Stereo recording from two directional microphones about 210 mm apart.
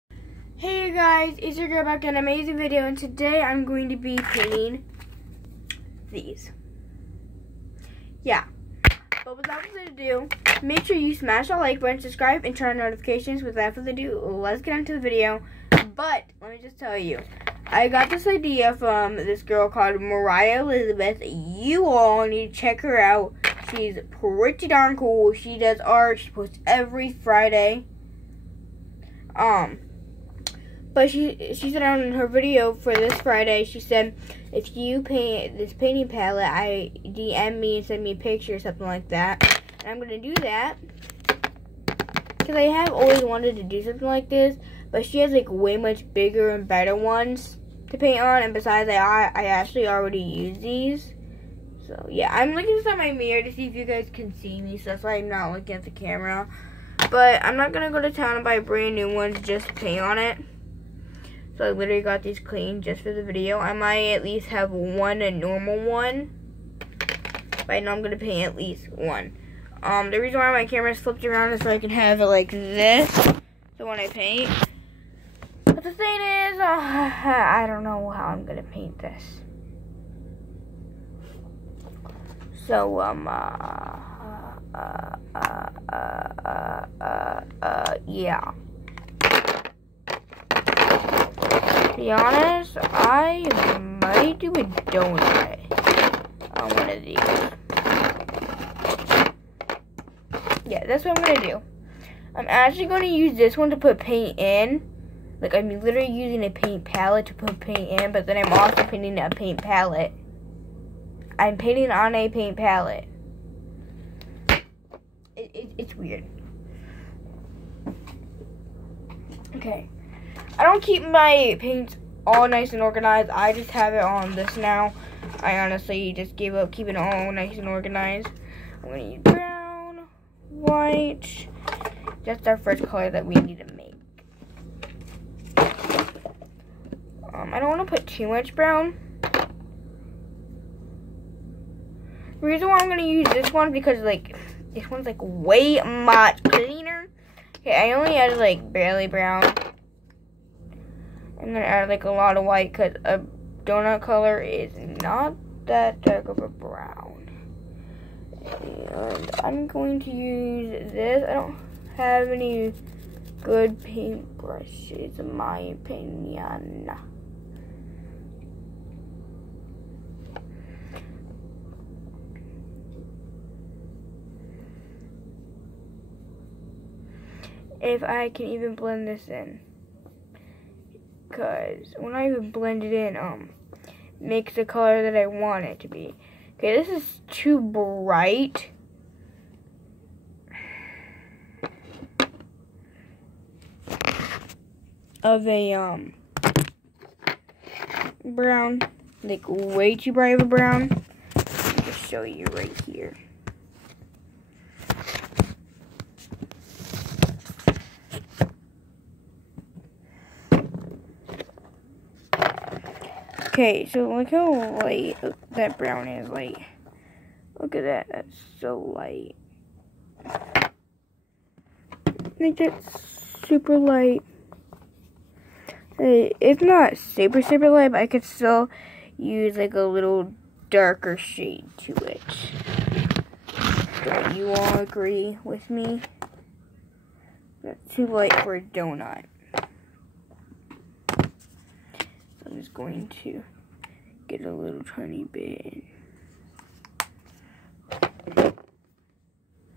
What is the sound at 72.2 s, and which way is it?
Frog, 15° left (ahead or behind).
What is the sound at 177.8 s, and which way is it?
A woman's voice, 5° right (ahead or behind).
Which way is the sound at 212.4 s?
10° right (ahead or behind).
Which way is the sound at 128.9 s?
5° left (ahead or behind).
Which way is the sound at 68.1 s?
10° left (ahead or behind).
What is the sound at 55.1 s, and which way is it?
Speech, 15° left (ahead or behind).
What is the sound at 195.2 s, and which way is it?
Speech, 30° left (ahead or behind).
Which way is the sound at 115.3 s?
15° right (ahead or behind).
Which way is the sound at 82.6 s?
5° left (ahead or behind).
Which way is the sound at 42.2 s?
10° left (ahead or behind).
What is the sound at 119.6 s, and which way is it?
Speech, 20° left (ahead or behind).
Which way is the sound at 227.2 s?
Centre (ahead or behind).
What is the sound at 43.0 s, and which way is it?
Speech, 10° left (ahead or behind).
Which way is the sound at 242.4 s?
10° left (ahead or behind).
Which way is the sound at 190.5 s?
Centre (ahead or behind).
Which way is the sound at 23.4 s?
Centre (ahead or behind).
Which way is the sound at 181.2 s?
Centre (ahead or behind).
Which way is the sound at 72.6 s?
5° right (ahead or behind).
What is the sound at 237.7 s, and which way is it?
Speech, 10° left (ahead or behind).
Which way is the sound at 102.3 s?
Centre (ahead or behind).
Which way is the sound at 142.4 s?
Centre (ahead or behind).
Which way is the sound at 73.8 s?
5° left (ahead or behind).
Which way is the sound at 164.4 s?
15° right (ahead or behind).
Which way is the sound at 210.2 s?
15° right (ahead or behind).